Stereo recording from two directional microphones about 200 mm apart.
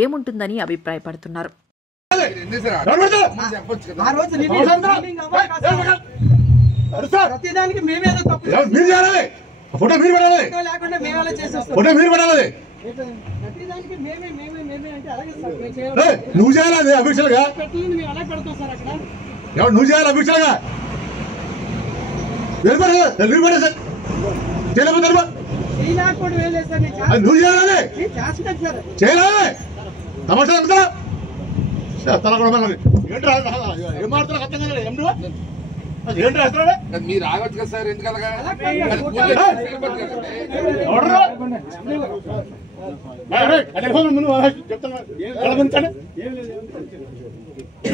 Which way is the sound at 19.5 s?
60° left (ahead or behind).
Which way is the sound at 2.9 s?
60° left (ahead or behind).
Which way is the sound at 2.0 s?
55° left (ahead or behind).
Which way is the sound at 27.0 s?
60° left (ahead or behind).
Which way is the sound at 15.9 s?
60° left (ahead or behind).